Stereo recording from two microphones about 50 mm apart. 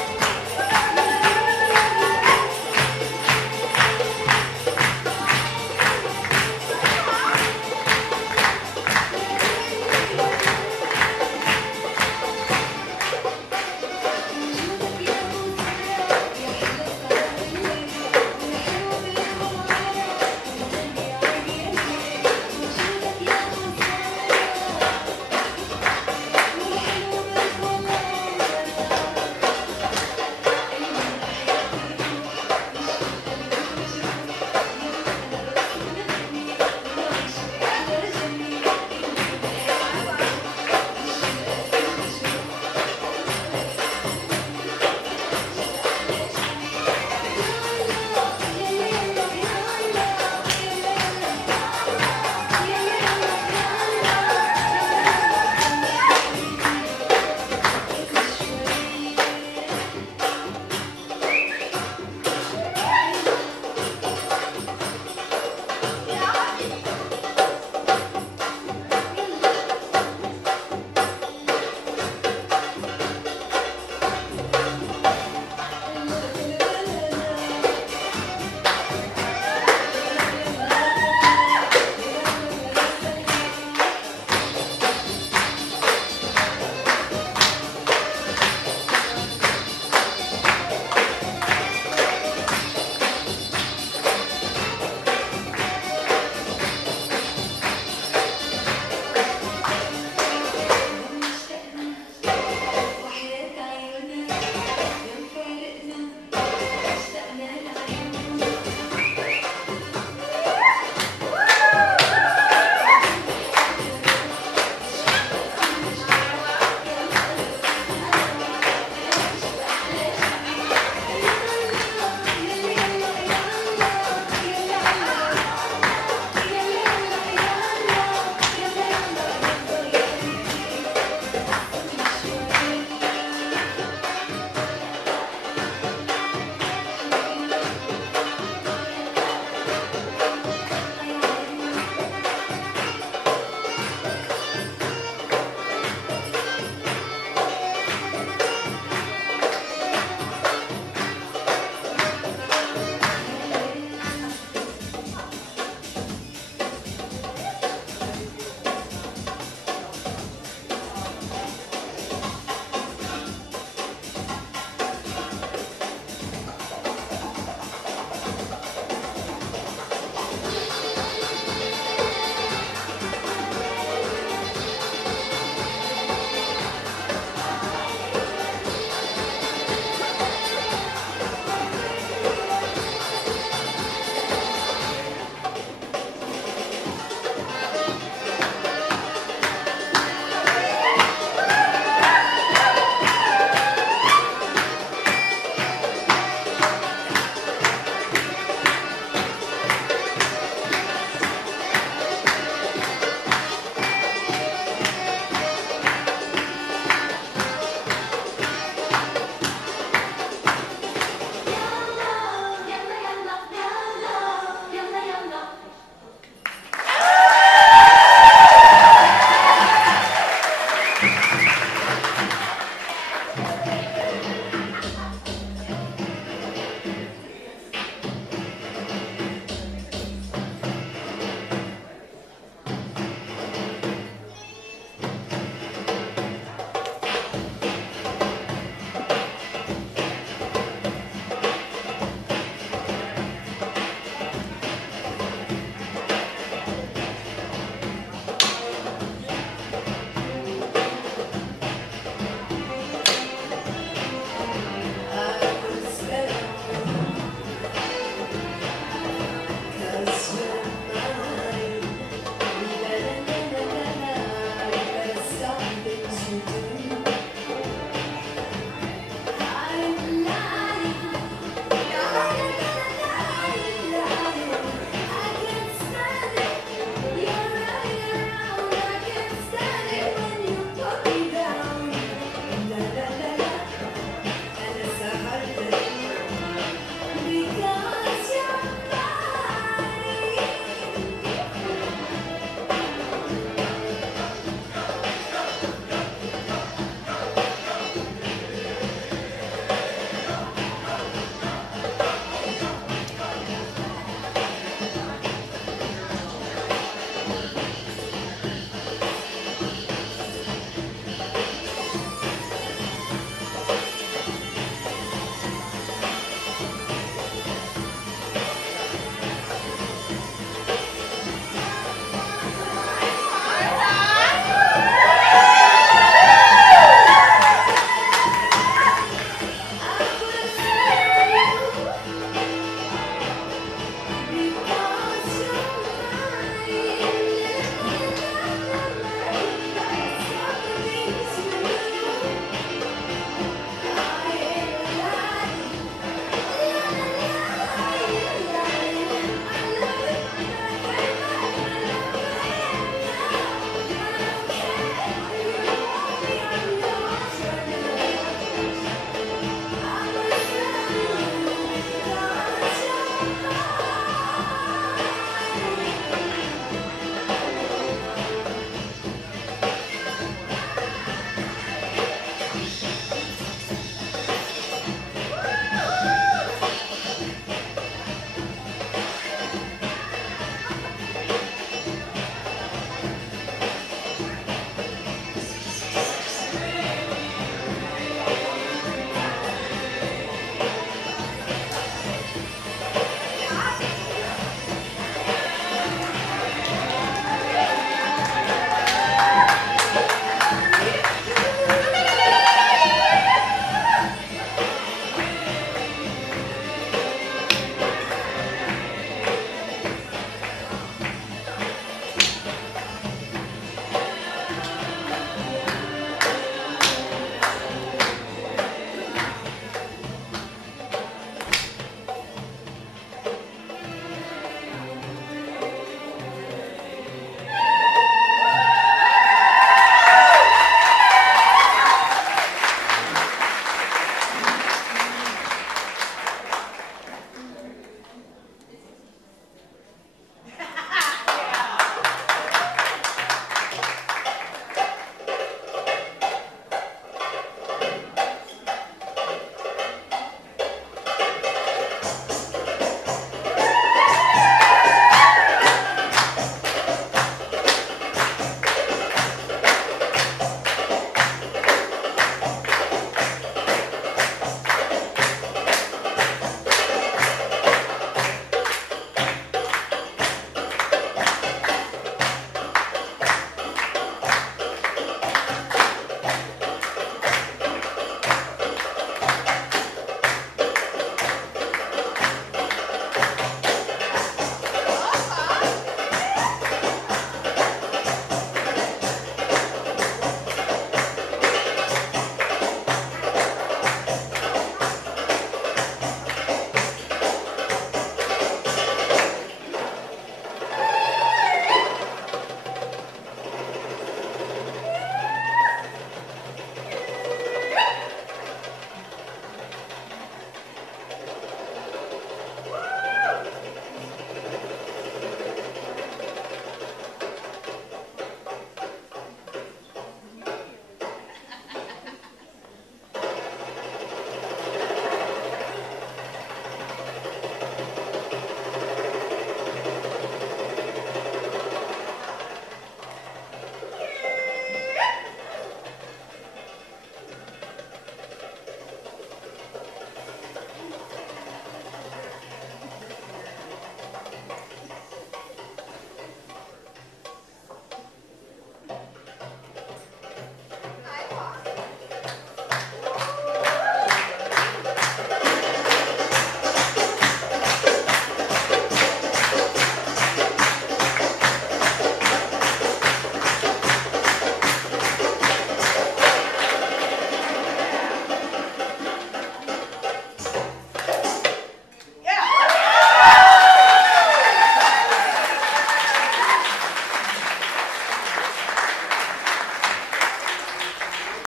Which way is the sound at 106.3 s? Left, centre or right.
Centre.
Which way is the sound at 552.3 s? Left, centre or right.
Centre.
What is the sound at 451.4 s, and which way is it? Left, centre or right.
Music, centre.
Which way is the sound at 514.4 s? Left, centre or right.
Centre.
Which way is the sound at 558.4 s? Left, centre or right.
Centre.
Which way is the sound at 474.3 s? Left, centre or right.
Left.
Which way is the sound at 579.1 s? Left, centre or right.
Centre.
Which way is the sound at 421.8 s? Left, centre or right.
Centre.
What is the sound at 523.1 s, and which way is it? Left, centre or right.
Sewing machine, centre.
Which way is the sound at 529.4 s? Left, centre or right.
Centre.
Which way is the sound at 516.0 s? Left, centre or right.
Centre.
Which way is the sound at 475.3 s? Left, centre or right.
Centre.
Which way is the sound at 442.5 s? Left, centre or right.
Centre.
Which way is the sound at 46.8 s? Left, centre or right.
Centre.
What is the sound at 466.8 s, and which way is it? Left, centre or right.
Music, centre.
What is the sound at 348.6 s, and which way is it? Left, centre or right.
Music, centre.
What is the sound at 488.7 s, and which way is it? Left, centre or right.
Music, centre.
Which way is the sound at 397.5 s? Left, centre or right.
Centre.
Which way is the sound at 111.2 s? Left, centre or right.
Centre.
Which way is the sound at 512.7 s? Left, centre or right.
Centre.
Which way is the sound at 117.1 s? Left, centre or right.
Centre.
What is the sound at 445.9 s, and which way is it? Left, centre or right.
Dishes, centre.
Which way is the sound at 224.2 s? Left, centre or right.
Centre.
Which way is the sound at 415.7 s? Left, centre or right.
Centre.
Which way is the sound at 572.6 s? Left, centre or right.
Centre.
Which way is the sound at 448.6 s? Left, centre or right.
Centre.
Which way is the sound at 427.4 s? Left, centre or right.
Left.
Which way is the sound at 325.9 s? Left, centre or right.
Left.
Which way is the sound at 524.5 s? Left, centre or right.
Centre.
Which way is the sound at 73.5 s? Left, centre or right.
Centre.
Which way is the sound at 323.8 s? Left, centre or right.
Centre.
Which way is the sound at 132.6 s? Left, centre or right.
Centre.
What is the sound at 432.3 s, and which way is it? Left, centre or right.
Applause, centre.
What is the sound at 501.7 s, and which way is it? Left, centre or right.
Dog, centre.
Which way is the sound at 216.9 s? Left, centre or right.
Centre.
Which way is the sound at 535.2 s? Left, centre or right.
Centre.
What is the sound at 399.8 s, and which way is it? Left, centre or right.
Music, centre.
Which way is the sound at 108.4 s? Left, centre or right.
Centre.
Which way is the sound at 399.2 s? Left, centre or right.
Centre.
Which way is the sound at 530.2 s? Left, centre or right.
Centre.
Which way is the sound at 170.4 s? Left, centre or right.
Centre.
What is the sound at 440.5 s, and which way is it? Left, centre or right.
Clapping, centre.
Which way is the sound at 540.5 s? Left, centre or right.
Centre.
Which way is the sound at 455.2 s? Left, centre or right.
Centre.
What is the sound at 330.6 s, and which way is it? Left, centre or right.
Music, centre.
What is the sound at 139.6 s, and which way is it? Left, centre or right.
Music, centre.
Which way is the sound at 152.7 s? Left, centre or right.
Centre.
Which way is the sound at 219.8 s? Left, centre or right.
Centre.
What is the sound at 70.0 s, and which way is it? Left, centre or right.
Music, centre.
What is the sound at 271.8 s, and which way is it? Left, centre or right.
Music, centre.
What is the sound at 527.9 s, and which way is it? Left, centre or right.
Sewing machine, centre.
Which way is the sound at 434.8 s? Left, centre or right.
Centre.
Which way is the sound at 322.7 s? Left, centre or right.
Centre.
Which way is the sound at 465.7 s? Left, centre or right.
Centre.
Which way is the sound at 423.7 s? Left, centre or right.
Centre.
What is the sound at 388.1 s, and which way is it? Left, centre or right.
Music, centre.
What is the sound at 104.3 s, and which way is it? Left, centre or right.
Music, centre.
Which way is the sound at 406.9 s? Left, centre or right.
Centre.